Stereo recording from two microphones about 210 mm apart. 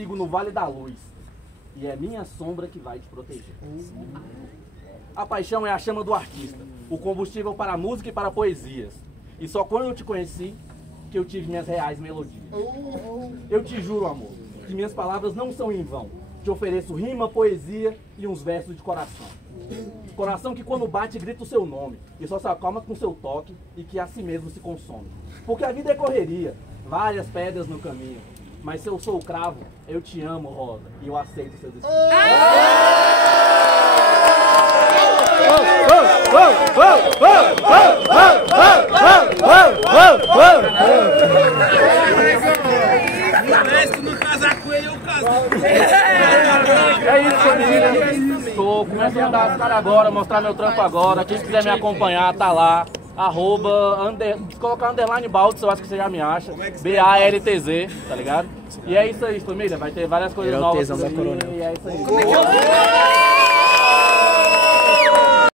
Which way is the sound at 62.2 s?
45° right (ahead or behind).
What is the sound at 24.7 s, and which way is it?
Speech, 5° left (ahead or behind).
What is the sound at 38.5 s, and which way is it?
Battle cry, 15° right (ahead or behind).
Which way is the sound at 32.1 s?
55° left (ahead or behind).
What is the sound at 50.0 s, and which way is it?
Speech, 5° left (ahead or behind).